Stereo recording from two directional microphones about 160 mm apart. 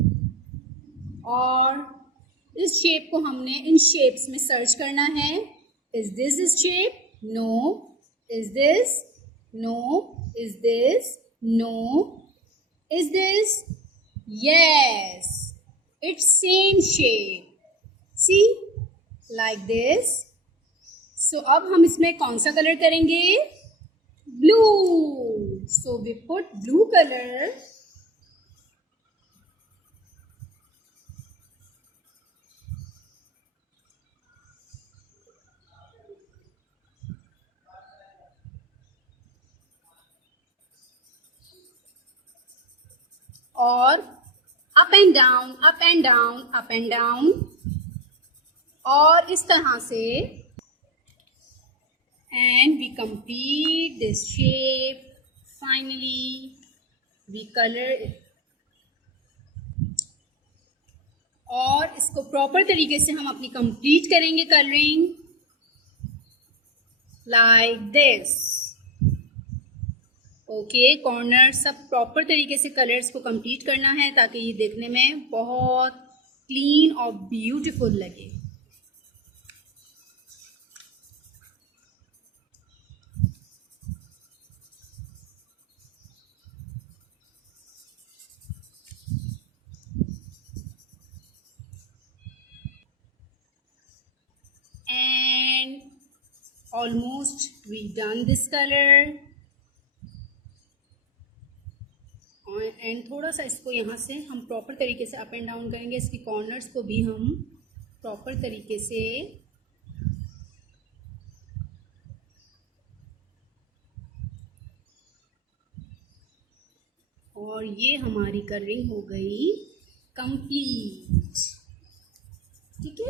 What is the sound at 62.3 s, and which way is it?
A woman's voice, 35° right (ahead or behind).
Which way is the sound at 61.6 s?
30° right (ahead or behind).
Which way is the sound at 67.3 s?
30° right (ahead or behind).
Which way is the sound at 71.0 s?
35° right (ahead or behind).